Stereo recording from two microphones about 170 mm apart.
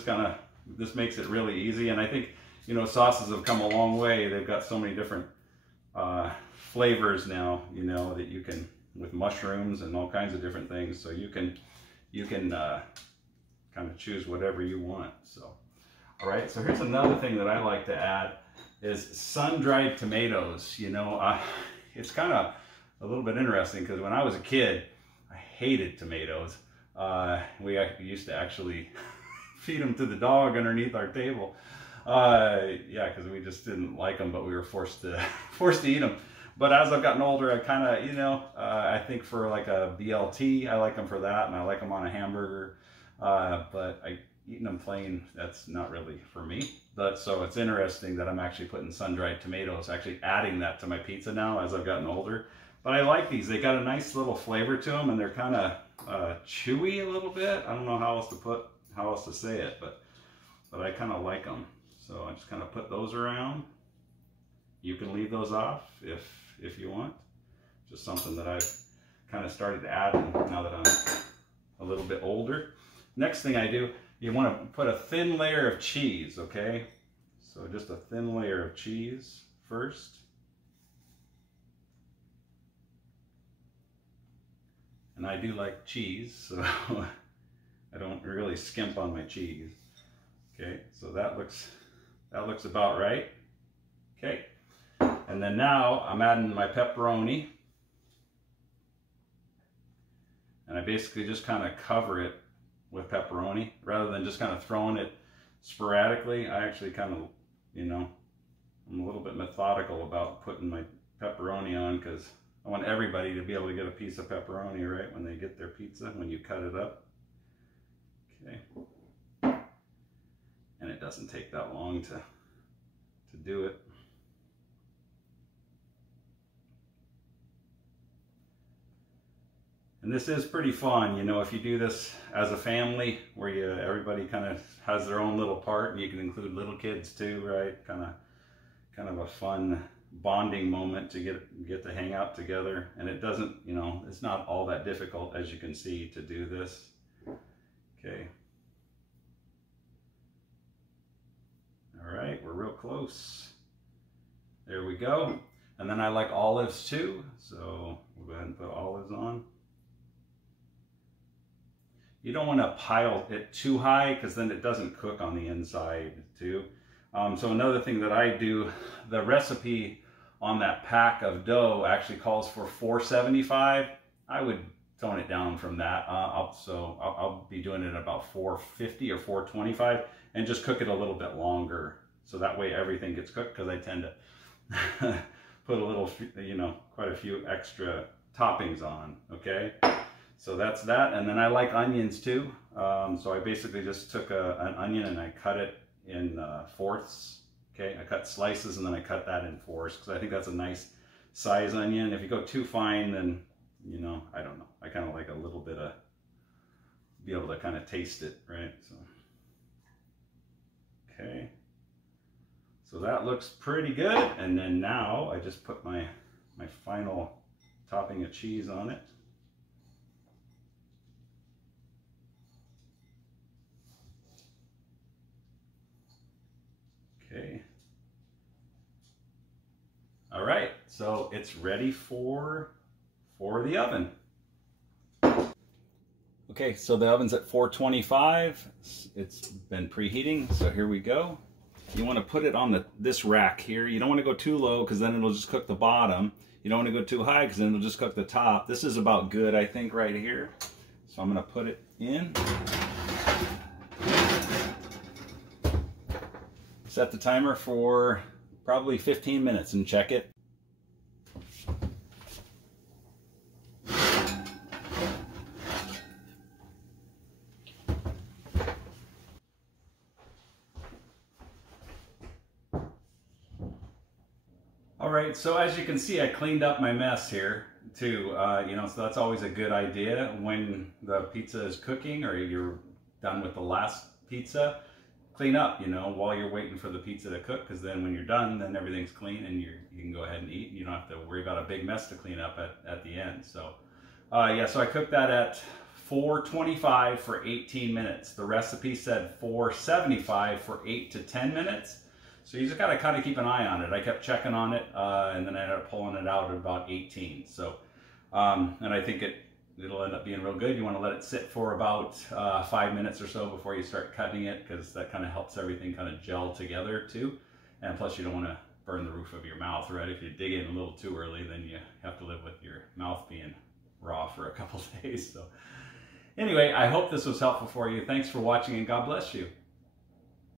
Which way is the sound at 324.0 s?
5° right (ahead or behind).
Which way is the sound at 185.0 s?
5° right (ahead or behind).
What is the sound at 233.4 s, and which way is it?
Speech, 5° right (ahead or behind).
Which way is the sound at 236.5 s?
35° right (ahead or behind).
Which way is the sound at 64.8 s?
5° right (ahead or behind).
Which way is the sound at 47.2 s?
5° right (ahead or behind).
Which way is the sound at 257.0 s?
35° right (ahead or behind).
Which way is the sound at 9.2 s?
5° right (ahead or behind).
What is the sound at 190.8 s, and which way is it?
Speech, centre (ahead or behind).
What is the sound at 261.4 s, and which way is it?
Cupboard open or close, 20° right (ahead or behind).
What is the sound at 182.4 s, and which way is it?
Speech, 5° right (ahead or behind).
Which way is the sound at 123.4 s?
Centre (ahead or behind).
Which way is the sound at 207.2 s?
5° right (ahead or behind).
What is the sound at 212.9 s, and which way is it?
Speech, 5° right (ahead or behind).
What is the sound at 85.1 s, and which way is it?
Speech, 5° right (ahead or behind).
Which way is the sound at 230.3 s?
Centre (ahead or behind).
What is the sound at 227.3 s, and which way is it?
Speech, 5° right (ahead or behind).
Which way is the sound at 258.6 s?
35° right (ahead or behind).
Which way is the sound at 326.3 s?
5° right (ahead or behind).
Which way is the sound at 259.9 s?
35° right (ahead or behind).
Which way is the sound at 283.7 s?
5° right (ahead or behind).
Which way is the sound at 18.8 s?
10° right (ahead or behind).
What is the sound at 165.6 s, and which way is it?
Speech, 5° right (ahead or behind).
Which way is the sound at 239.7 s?
35° right (ahead or behind).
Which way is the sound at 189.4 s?
Centre (ahead or behind).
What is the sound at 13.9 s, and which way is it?
Speech, 5° right (ahead or behind).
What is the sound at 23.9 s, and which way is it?
Speech, 5° right (ahead or behind).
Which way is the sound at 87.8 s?
5° right (ahead or behind).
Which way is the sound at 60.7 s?
10° right (ahead or behind).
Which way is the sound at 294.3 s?
5° right (ahead or behind).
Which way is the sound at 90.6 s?
5° right (ahead or behind).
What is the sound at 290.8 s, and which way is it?
Speech, 5° right (ahead or behind).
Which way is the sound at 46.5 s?
5° right (ahead or behind).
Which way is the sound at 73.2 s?
Centre (ahead or behind).